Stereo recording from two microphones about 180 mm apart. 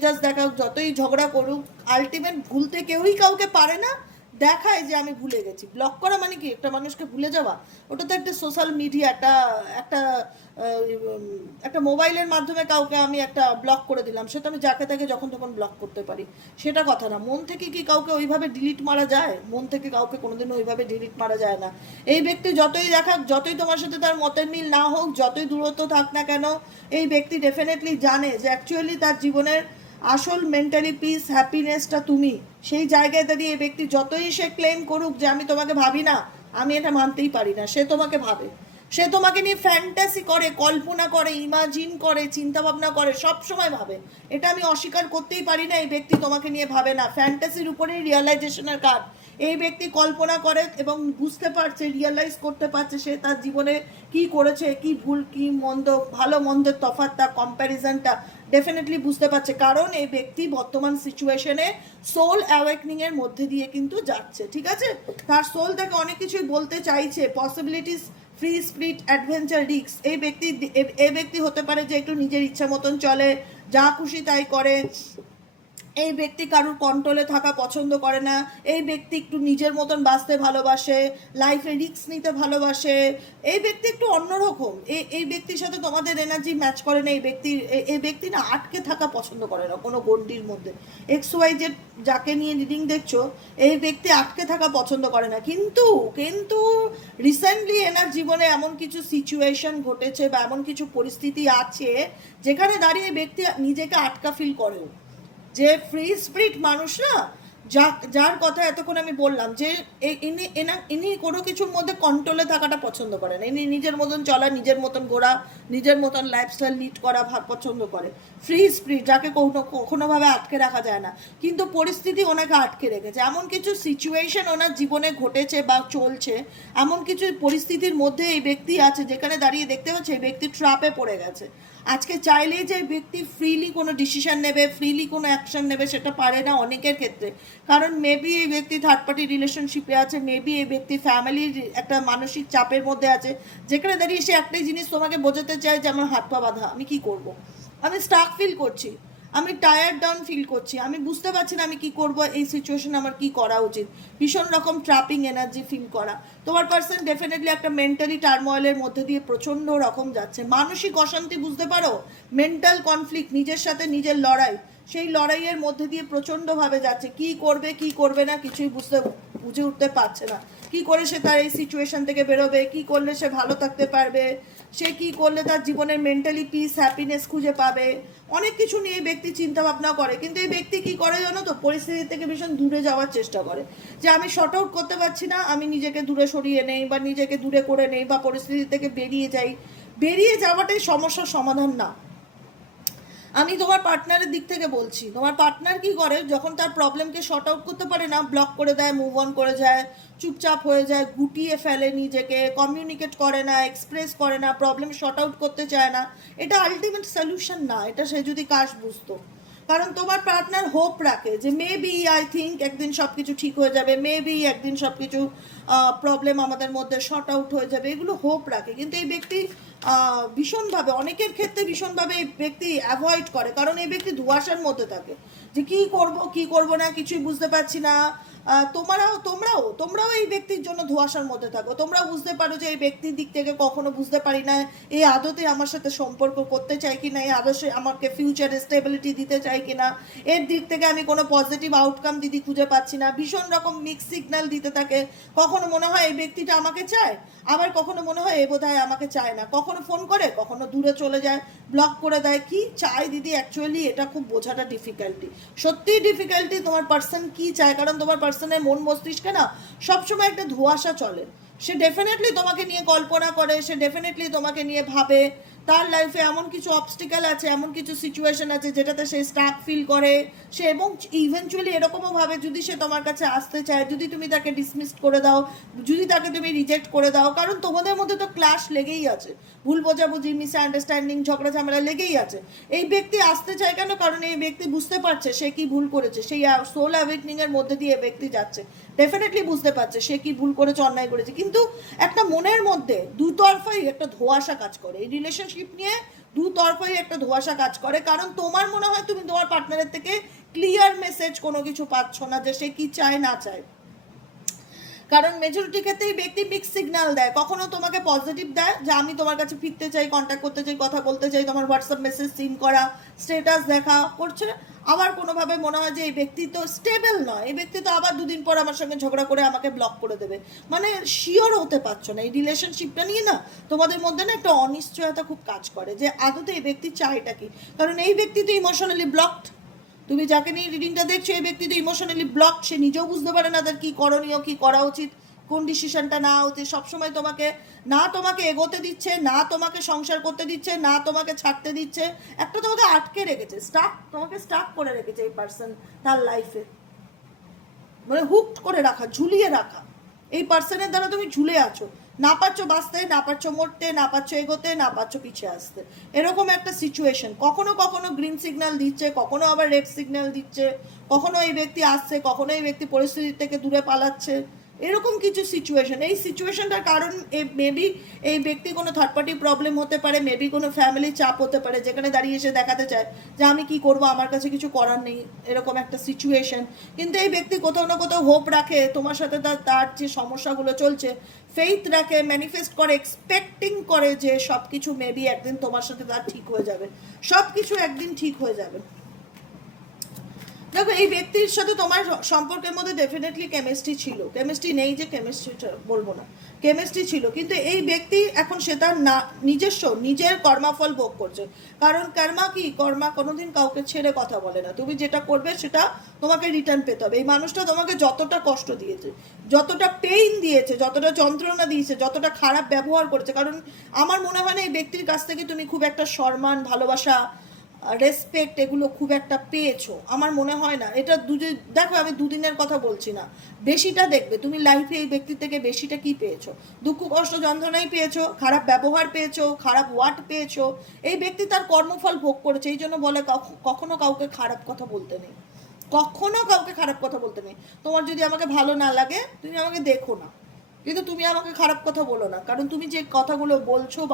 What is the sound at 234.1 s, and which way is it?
A woman's voice, 50° right (ahead or behind).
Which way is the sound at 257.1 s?
45° right (ahead or behind).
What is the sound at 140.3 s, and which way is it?
A woman's voice, 45° right (ahead or behind).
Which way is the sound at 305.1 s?
45° right (ahead or behind).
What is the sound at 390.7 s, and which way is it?
A woman's voice, 45° right (ahead or behind).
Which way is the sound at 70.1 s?
50° right (ahead or behind).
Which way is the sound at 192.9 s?
50° right (ahead or behind).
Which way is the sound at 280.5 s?
45° right (ahead or behind).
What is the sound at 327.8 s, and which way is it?
A woman's voice, 45° right (ahead or behind).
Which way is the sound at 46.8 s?
45° right (ahead or behind).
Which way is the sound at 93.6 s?
45° right (ahead or behind).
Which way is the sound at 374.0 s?
45° right (ahead or behind).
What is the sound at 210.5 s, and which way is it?
A woman's voice, 45° right (ahead or behind).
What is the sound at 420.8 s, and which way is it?
A woman's voice, 45° right (ahead or behind).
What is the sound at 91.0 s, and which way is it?
A woman's voice, 45° right (ahead or behind).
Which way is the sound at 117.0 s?
45° right (ahead or behind).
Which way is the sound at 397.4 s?
50° right (ahead or behind).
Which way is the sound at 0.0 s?
45° right (ahead or behind).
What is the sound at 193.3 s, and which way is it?
A woman's voice, 45° right (ahead or behind).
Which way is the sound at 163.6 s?
45° right (ahead or behind).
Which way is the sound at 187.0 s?
50° right (ahead or behind).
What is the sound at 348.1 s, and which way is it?
A woman's voice, 40° right (ahead or behind).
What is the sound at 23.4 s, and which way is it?
A woman's voice, 40° right (ahead or behind).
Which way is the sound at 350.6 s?
45° right (ahead or behind).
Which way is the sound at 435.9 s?
40° right (ahead or behind).